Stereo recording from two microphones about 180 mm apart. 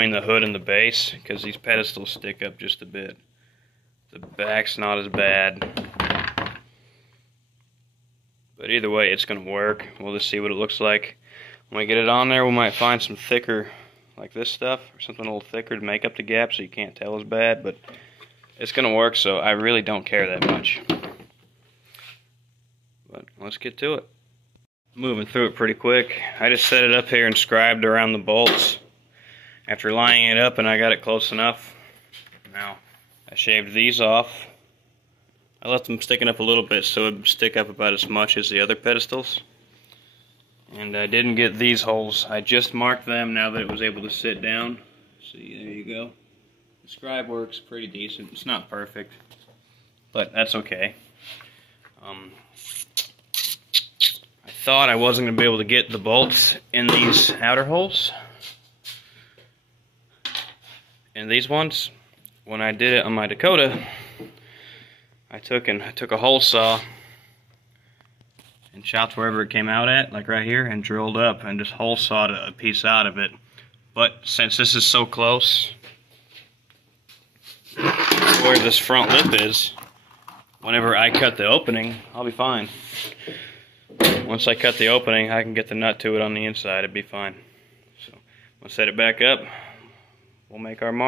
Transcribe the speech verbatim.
between the hood and the base because these pedestals stick up just a bit. The back's not as bad. But either way, it's going to work. We'll just see what it looks like. When we get it on there, we might find some thicker, like this stuff, or something a little thicker to make up the gap so you can't tell as bad. But it's going to work, so I really don't care that much. But let's get to it. Moving through it pretty quick. I just set it up here and scribed around the bolts. After lining it up and I got it close enough, now I shaved these off. I left them sticking up a little bit so it would stick up about as much as the other pedestals. And I didn't get these holes. I just marked them now that it was able to sit down. See, there you go. The scribe works pretty decent. It's not perfect, but that's okay. Um, I thought I wasn't going to be able to get the bolts in these outer holes. And these ones, when I did it on my Dakota, I took and I took a hole saw and chopped wherever it came out at, like right here, and drilled up and just hole sawed a piece out of it. But since this is so close where this front lip is, whenever I cut the opening, I'll be fine. Once I cut the opening, I can get the nut to it on the inside. It'd be fine. So, we'll set it back up. We'll make our mark.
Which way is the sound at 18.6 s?
Centre (ahead or behind).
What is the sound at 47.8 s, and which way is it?
Speech, centre (ahead or behind).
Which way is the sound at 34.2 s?
20° left (ahead or behind).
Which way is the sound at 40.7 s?
25° left (ahead or behind).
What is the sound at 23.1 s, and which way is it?
Speech, 10° right (ahead or behind).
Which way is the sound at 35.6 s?
10° right (ahead or behind).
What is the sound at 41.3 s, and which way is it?
Speech, 10° left (ahead or behind).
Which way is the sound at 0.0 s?
5° left (ahead or behind).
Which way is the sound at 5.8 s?
10° left (ahead or behind).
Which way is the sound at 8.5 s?
Centre (ahead or behind).